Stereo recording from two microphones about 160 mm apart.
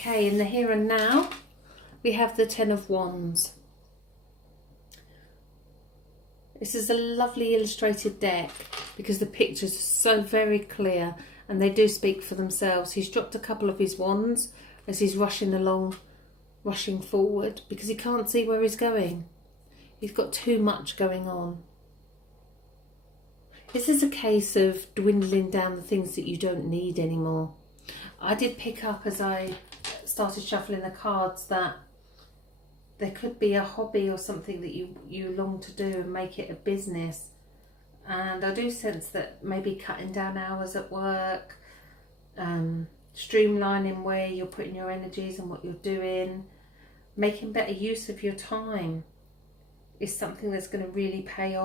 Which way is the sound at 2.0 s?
50° left (ahead or behind).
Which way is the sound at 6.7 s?
50° left (ahead or behind).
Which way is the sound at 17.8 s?
50° left (ahead or behind).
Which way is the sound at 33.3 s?
55° left (ahead or behind).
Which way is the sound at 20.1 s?
55° left (ahead or behind).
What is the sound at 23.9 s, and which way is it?
Speech, 45° left (ahead or behind).